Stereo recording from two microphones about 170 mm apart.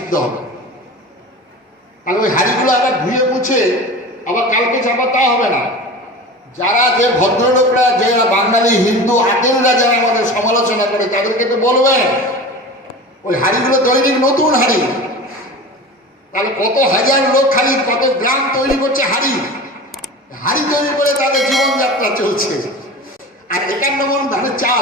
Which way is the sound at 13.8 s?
55° left (ahead or behind).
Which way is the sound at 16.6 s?
55° left (ahead or behind).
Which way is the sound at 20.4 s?
55° left (ahead or behind).